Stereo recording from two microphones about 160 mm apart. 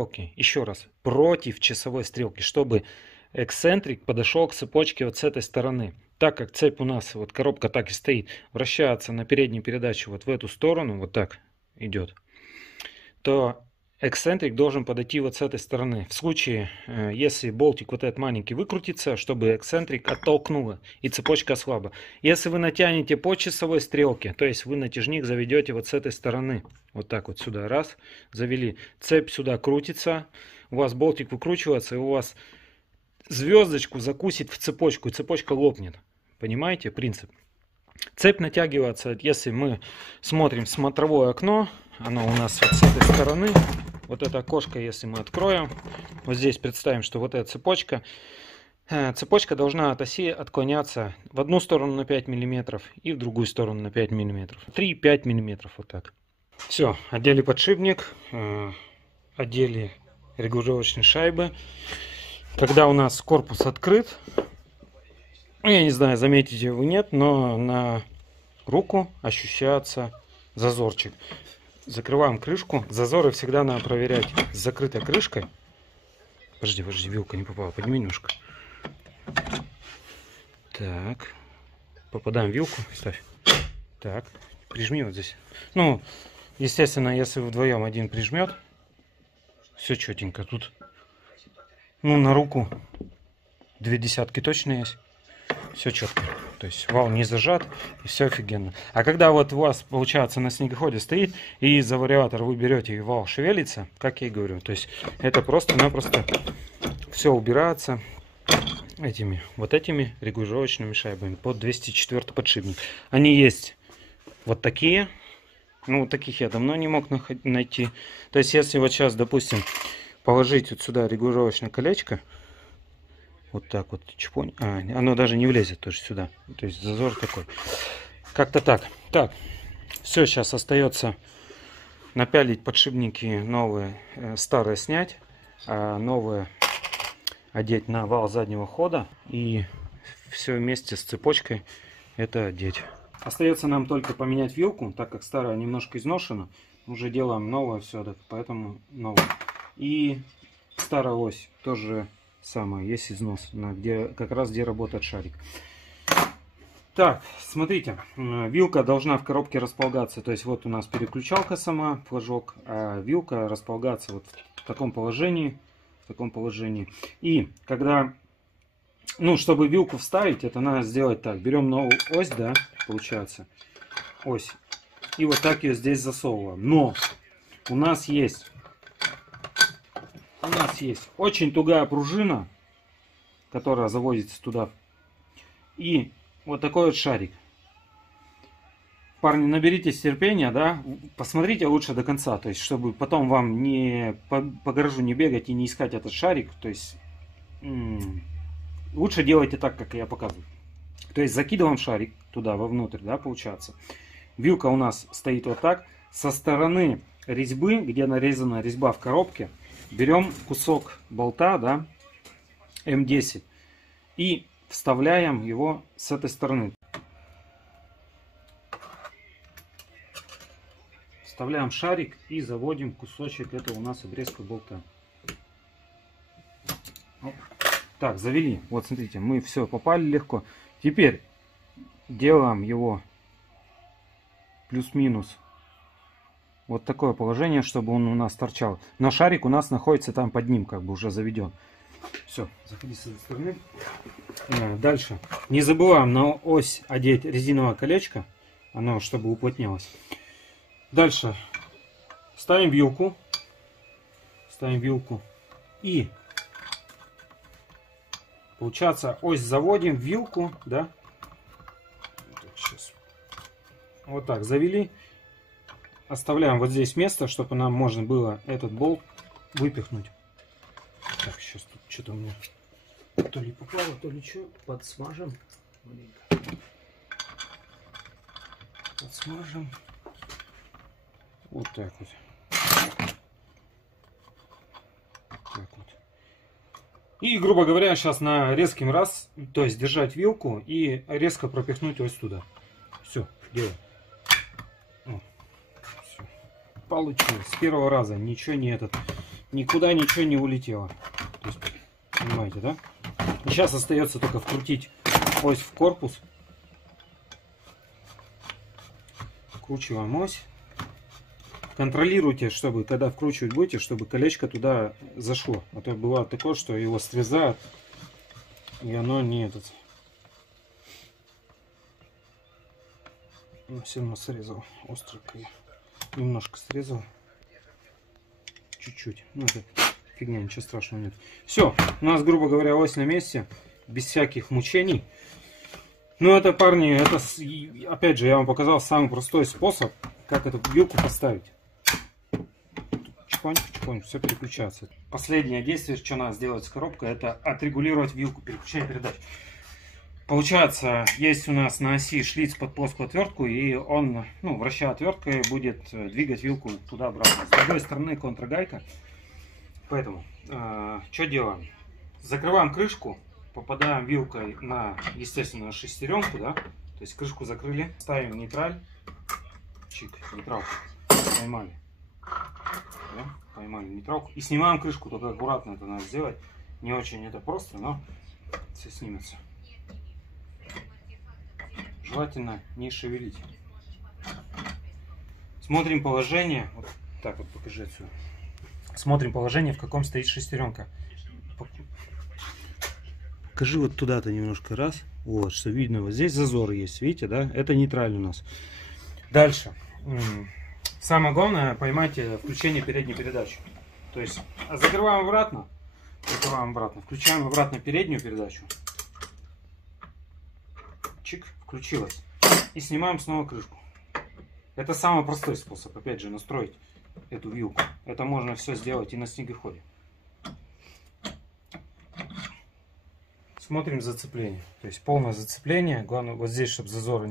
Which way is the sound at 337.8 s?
50° left (ahead or behind).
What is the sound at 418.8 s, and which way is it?
Speech, 40° left (ahead or behind).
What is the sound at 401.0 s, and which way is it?
Speech, 10° left (ahead or behind).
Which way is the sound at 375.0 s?
30° left (ahead or behind).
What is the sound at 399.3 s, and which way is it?
Speech, 30° left (ahead or behind).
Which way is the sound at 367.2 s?
50° left (ahead or behind).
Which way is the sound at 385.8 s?
45° left (ahead or behind).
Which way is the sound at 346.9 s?
60° left (ahead or behind).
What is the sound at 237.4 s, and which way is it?
Speech, 5° right (ahead or behind).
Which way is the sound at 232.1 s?
10° right (ahead or behind).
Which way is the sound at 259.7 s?
40° left (ahead or behind).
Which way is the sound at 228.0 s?
5° left (ahead or behind).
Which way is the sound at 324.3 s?
40° left (ahead or behind).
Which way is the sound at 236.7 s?
5° right (ahead or behind).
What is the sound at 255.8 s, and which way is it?
Speech, 70° left (ahead or behind).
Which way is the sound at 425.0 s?
10° left (ahead or behind).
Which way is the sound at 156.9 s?
10° right (ahead or behind).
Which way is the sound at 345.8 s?
50° left (ahead or behind).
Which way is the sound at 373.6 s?
50° left (ahead or behind).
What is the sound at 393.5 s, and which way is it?
Speech, 40° left (ahead or behind).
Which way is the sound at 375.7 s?
45° left (ahead or behind).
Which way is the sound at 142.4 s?
15° left (ahead or behind).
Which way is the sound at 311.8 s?
40° left (ahead or behind).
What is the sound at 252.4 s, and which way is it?
Speech, 40° left (ahead or behind).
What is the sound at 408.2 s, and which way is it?
Speech, 35° left (ahead or behind).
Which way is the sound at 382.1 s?
40° left (ahead or behind).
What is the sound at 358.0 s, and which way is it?
Speech, 55° left (ahead or behind).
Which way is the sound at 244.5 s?
70° left (ahead or behind).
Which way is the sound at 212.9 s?
5° right (ahead or behind).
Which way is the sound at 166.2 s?
10° right (ahead or behind).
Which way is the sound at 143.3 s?
10° right (ahead or behind).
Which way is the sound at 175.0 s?
5° left (ahead or behind).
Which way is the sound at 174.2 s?
5° left (ahead or behind).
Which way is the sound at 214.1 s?
5° right (ahead or behind).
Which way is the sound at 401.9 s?
40° left (ahead or behind).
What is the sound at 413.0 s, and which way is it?
Speech, 25° left (ahead or behind).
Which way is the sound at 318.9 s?
45° left (ahead or behind).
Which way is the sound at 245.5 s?
50° left (ahead or behind).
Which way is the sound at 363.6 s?
60° left (ahead or behind).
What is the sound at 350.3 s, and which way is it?
Speech, 60° left (ahead or behind).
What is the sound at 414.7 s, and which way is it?
Speech, 35° left (ahead or behind).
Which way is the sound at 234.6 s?
5° right (ahead or behind).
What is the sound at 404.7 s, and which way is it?
Speech, 45° left (ahead or behind).